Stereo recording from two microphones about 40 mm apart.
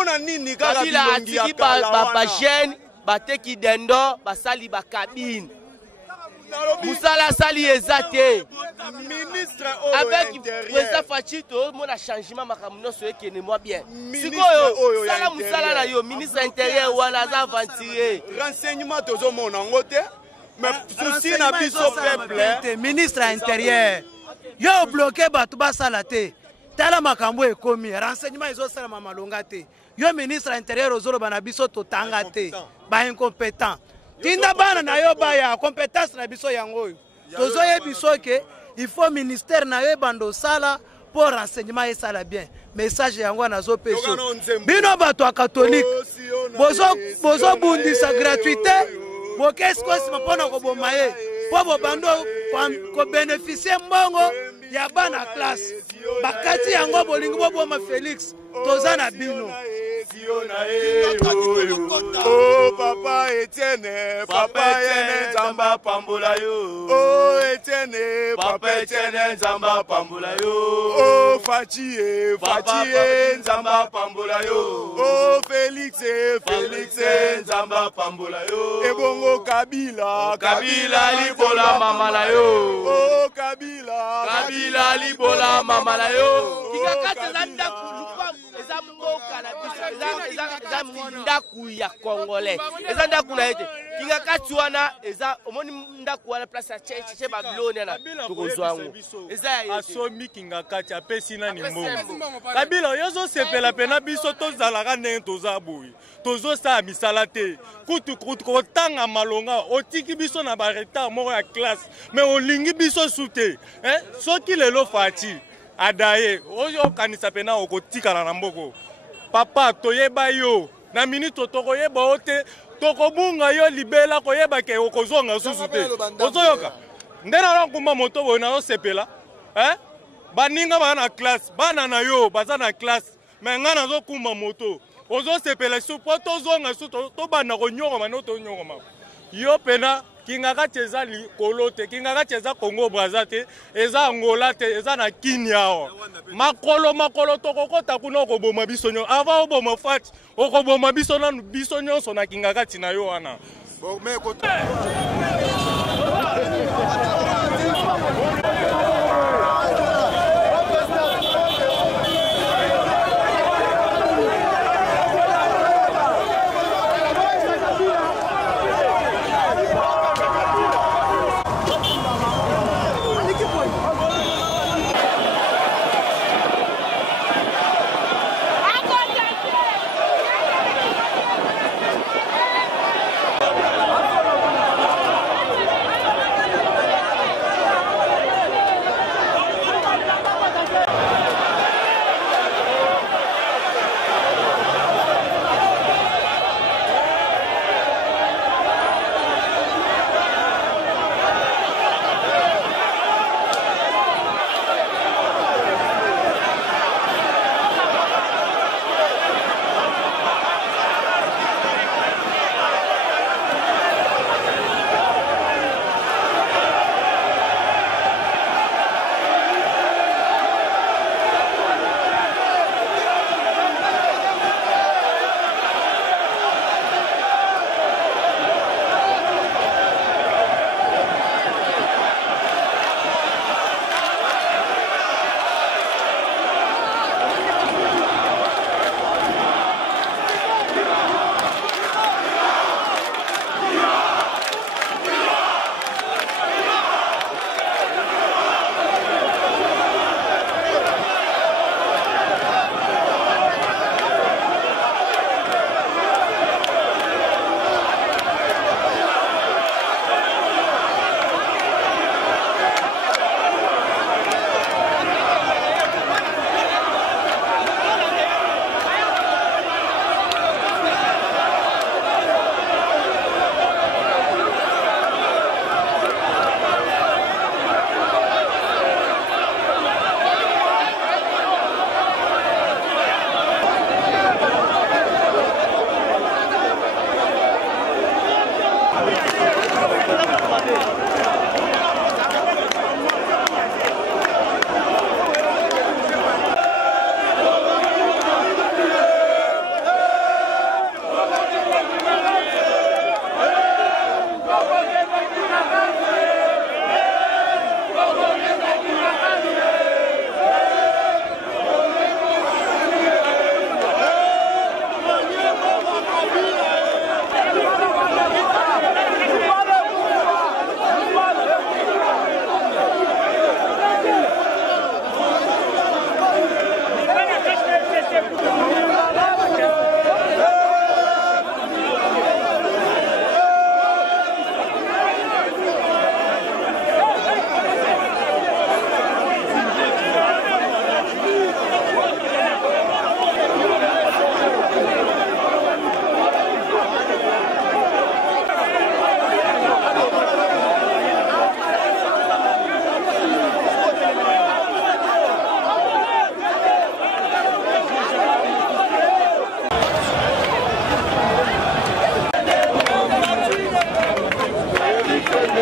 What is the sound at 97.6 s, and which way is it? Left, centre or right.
A man's voice, centre.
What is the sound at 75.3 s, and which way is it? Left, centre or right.
Male singing, right.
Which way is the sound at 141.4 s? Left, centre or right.
Right.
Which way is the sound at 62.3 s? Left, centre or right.
Centre.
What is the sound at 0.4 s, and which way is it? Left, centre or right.
A man's voice, right.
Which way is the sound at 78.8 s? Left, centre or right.
Centre.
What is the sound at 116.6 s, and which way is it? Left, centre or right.
A man's voice, centre.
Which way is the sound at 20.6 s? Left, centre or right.
Left.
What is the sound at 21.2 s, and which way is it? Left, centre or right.
A man's voice, centre.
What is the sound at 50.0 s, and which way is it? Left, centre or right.
A man's voice, right.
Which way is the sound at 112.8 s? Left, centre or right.
Centre.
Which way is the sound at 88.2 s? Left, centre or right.
Left.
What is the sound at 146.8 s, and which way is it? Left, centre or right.
Speech, right.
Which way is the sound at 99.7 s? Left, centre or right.
Centre.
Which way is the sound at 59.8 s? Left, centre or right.
Right.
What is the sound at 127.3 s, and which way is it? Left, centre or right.
A man's voice, centre.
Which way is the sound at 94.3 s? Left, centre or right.
Centre.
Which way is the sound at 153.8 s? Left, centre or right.
Right.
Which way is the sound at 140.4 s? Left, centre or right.
Centre.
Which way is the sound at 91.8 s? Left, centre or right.
Centre.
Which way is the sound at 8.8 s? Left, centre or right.
Left.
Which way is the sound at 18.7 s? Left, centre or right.
Right.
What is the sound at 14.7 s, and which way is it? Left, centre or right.
A man's voice, right.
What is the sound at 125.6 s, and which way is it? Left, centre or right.
Speech, right.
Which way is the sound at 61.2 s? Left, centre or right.
Left.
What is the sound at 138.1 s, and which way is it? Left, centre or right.
A man's voice, right.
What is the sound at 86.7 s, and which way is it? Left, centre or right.
Speech, right.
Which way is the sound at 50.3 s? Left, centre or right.
Centre.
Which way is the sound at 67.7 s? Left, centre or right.
Right.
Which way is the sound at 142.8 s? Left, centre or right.
Centre.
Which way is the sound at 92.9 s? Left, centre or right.
Centre.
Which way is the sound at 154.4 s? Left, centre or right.
Centre.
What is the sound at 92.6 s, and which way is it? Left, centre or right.
Speech, right.